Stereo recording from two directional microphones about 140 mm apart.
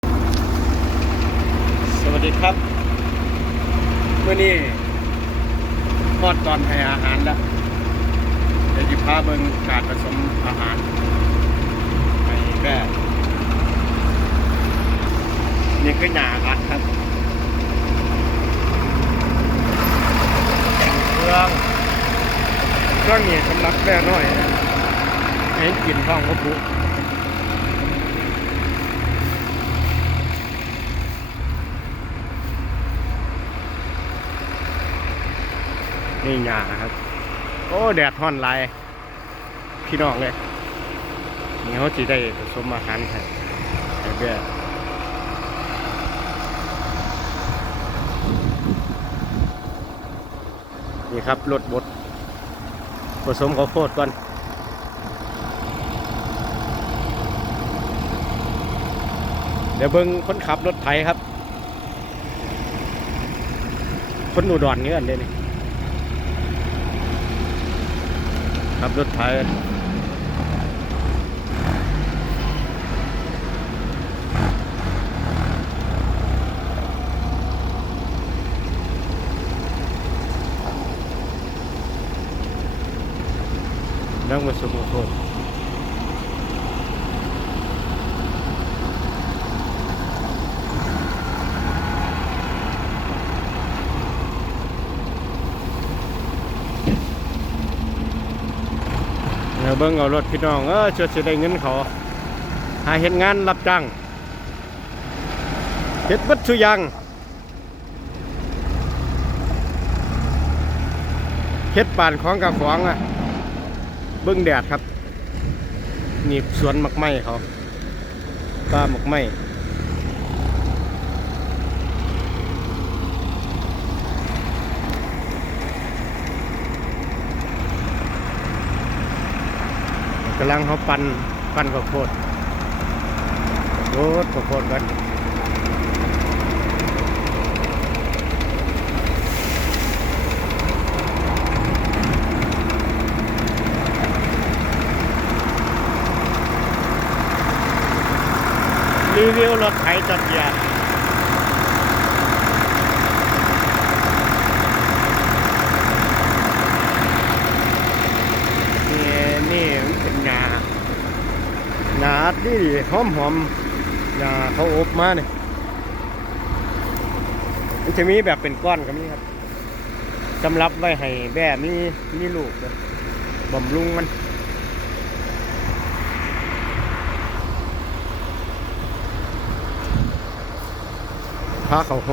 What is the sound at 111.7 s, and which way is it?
Speech, 5° left (ahead or behind).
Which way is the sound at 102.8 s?
Centre (ahead or behind).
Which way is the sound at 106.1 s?
Centre (ahead or behind).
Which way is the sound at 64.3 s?
5° left (ahead or behind).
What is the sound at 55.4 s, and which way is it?
Vehicle, 35° right (ahead or behind).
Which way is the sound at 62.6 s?
65° right (ahead or behind).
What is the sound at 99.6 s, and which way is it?
Speech, centre (ahead or behind).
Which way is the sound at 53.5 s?
10° right (ahead or behind).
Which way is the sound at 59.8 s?
Centre (ahead or behind).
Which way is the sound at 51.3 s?
5° left (ahead or behind).